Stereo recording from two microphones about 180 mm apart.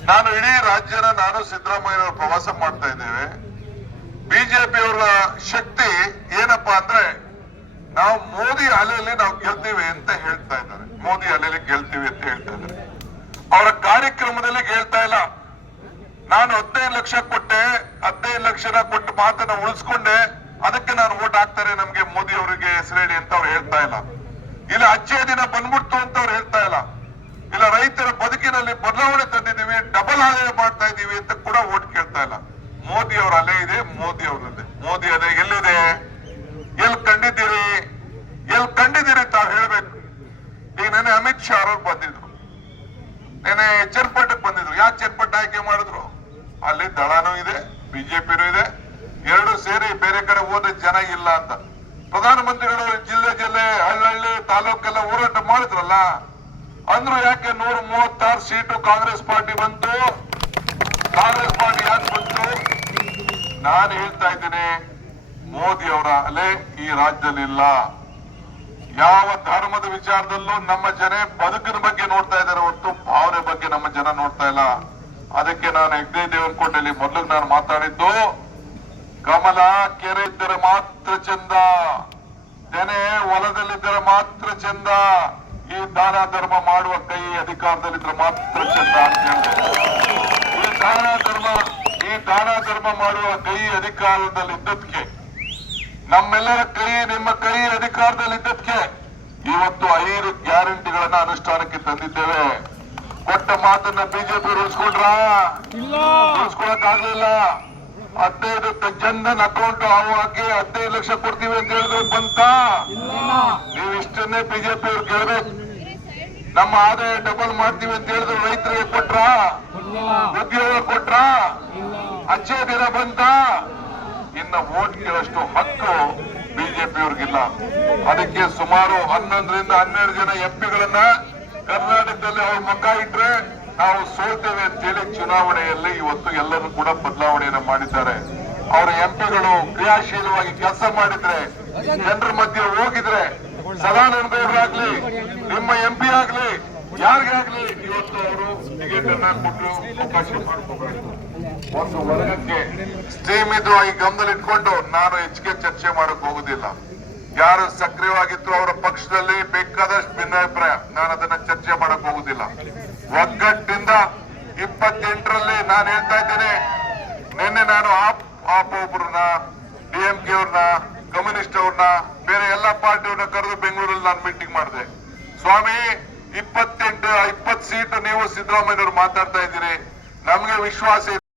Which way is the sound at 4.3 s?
Centre (ahead or behind).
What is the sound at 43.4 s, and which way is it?
A man's voice, centre (ahead or behind).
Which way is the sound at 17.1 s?
Centre (ahead or behind).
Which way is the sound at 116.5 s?
Centre (ahead or behind).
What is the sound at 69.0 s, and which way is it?
A man's voice, centre (ahead or behind).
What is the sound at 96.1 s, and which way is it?
A man's voice, 5° right (ahead or behind).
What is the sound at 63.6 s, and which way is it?
A man's voice, 5° right (ahead or behind).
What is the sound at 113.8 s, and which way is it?
A man's voice, 5° right (ahead or behind).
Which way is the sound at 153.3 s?
Centre (ahead or behind).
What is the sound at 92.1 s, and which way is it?
A man's voice, 5° right (ahead or behind).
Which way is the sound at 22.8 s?
Centre (ahead or behind).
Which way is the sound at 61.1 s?
5° right (ahead or behind).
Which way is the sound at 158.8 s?
5° left (ahead or behind).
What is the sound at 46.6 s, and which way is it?
A man's voice, centre (ahead or behind).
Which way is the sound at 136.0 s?
Centre (ahead or behind).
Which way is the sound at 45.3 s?
Centre (ahead or behind).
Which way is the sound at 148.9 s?
50° left (ahead or behind).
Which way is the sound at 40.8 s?
Centre (ahead or behind).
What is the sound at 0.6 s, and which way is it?
A man's voice, centre (ahead or behind).